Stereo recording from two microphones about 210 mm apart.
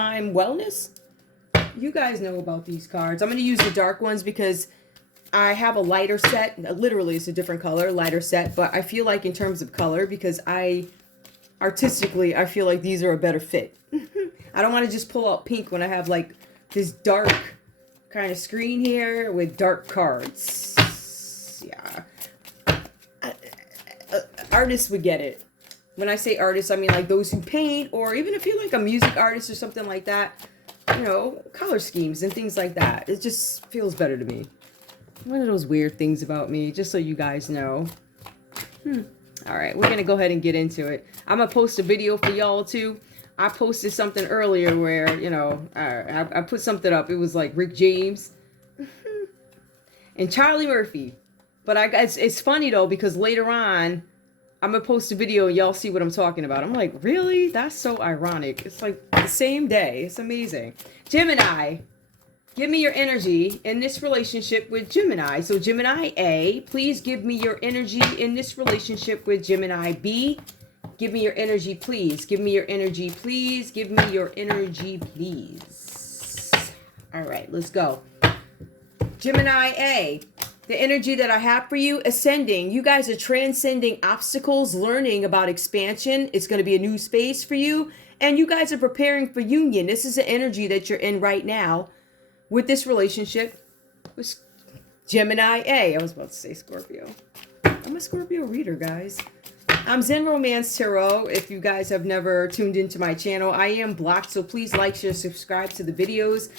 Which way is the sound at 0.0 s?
35° left (ahead or behind).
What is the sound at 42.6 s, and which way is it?
Speech, 55° left (ahead or behind).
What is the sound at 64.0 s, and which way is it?
Speech, 55° left (ahead or behind).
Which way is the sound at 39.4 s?
55° left (ahead or behind).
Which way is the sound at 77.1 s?
50° left (ahead or behind).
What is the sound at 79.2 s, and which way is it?
Speech, 40° left (ahead or behind).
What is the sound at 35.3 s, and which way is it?
Speech, 50° left (ahead or behind).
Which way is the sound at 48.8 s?
55° left (ahead or behind).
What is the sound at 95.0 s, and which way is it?
Speech, 35° left (ahead or behind).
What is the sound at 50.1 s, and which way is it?
Speech, 55° left (ahead or behind).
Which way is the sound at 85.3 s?
40° left (ahead or behind).